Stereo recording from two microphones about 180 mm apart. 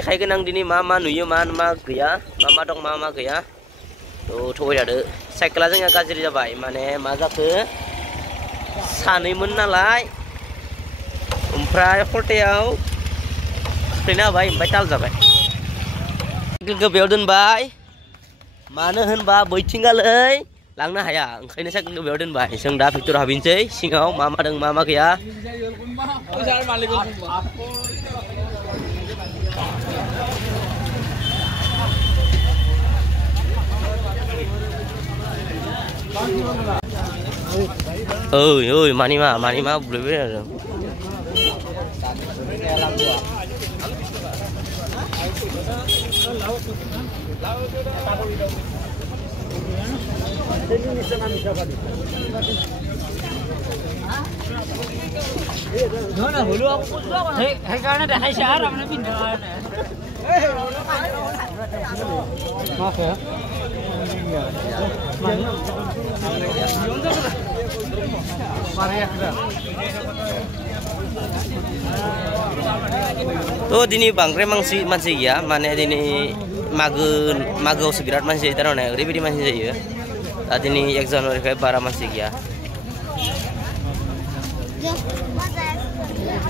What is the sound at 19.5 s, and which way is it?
Speech, centre (ahead or behind).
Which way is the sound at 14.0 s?
Centre (ahead or behind).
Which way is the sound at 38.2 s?
5° right (ahead or behind).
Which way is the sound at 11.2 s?
Centre (ahead or behind).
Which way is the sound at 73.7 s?
5° left (ahead or behind).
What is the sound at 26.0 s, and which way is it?
A man's voice, 60° right (ahead or behind).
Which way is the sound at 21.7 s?
Centre (ahead or behind).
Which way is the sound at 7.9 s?
40° left (ahead or behind).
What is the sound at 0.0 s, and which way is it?
Speech, 5° right (ahead or behind).